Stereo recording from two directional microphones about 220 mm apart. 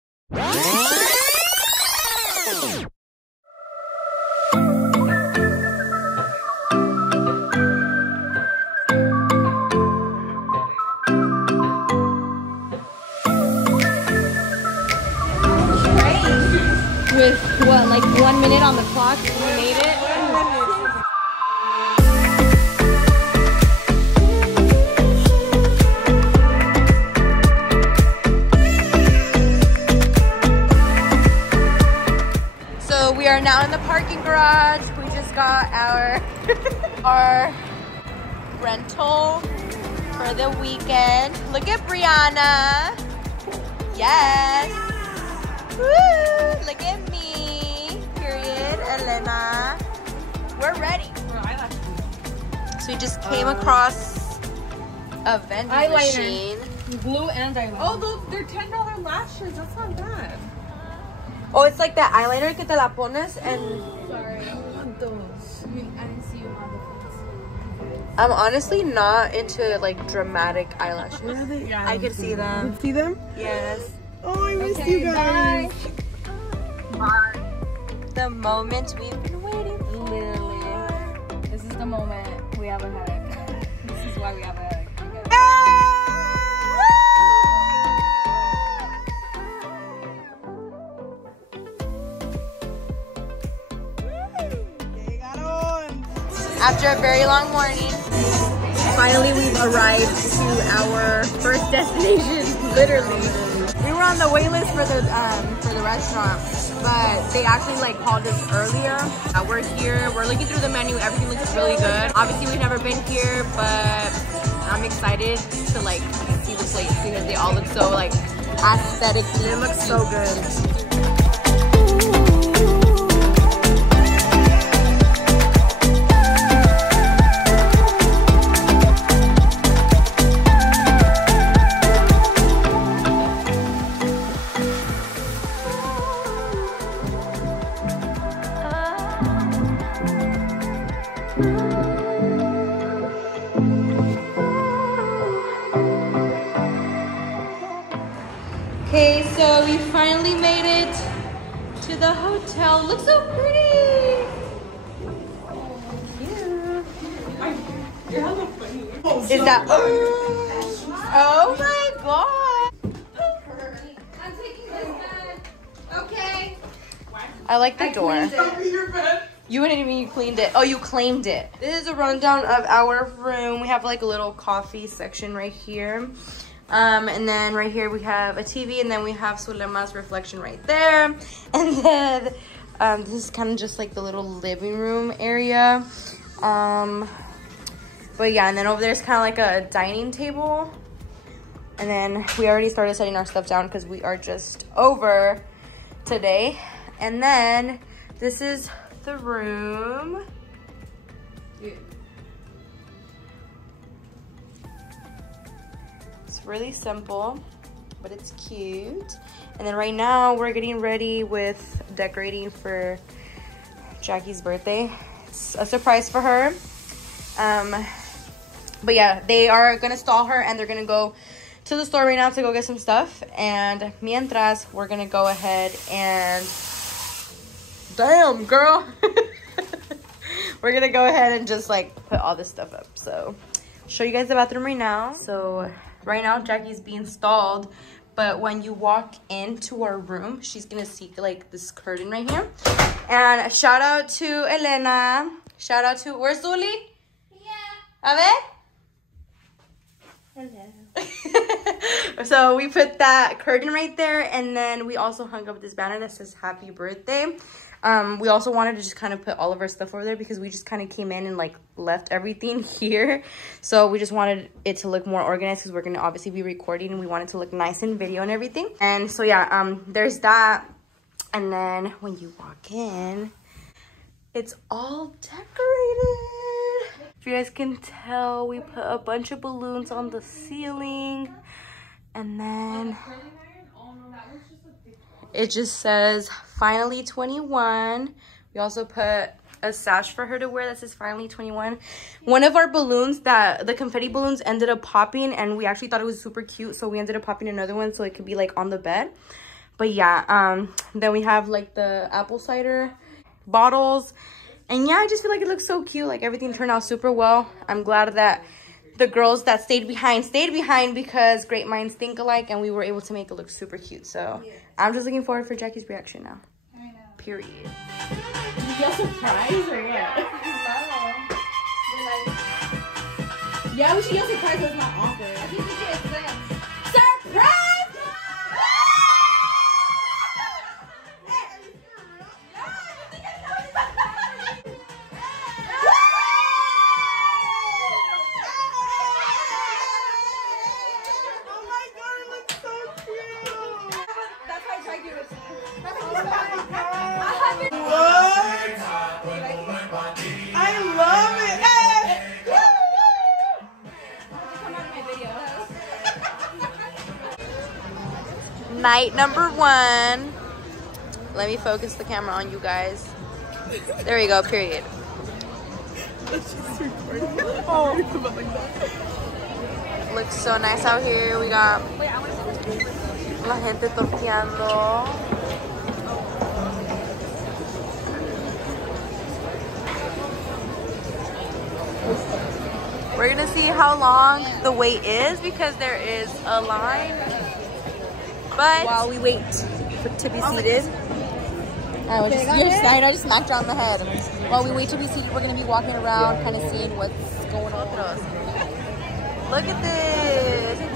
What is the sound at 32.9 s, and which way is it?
Music, centre (ahead or behind).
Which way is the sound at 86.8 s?
15° right (ahead or behind).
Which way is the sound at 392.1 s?
20° left (ahead or behind).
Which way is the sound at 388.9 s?
10° left (ahead or behind).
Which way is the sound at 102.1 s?
20° right (ahead or behind).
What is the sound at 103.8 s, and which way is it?
Speech, 10° left (ahead or behind).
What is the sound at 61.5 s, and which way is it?
A woman's voice, 10° right (ahead or behind).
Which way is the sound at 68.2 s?
5° right (ahead or behind).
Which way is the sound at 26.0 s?
Centre (ahead or behind).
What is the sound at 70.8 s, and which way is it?
Speech, 5° right (ahead or behind).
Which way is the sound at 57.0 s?
40° right (ahead or behind).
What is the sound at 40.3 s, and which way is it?
Speech, 5° left (ahead or behind).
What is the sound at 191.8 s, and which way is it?
A woman's voice, 10° right (ahead or behind).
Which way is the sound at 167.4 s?
5° right (ahead or behind).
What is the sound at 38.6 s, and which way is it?
Speech, 5° left (ahead or behind).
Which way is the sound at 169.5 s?
5° left (ahead or behind).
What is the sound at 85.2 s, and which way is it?
Music, centre (ahead or behind).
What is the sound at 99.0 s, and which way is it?
Speech, 10° left (ahead or behind).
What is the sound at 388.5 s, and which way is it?
Speech, 10° right (ahead or behind).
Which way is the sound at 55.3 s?
Centre (ahead or behind).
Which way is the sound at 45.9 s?
Centre (ahead or behind).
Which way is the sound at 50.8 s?
5° right (ahead or behind).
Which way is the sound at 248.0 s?
5° left (ahead or behind).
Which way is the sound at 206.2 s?
5° right (ahead or behind).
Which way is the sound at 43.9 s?
Centre (ahead or behind).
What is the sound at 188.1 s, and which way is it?
A woman's voice, 10° right (ahead or behind).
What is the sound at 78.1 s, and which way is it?
Music, 15° right (ahead or behind).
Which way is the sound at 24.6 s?
Centre (ahead or behind).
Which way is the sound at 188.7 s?
5° right (ahead or behind).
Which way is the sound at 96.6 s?
Centre (ahead or behind).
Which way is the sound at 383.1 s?
15° right (ahead or behind).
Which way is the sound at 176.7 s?
20° right (ahead or behind).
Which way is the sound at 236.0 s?
5° right (ahead or behind).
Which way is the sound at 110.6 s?
5° left (ahead or behind).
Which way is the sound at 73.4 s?
Centre (ahead or behind).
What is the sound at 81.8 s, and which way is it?
Music, 5° right (ahead or behind).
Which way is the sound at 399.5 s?
10° right (ahead or behind).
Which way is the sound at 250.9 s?
5° left (ahead or behind).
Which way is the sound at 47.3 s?
Centre (ahead or behind).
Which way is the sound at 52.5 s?
Centre (ahead or behind).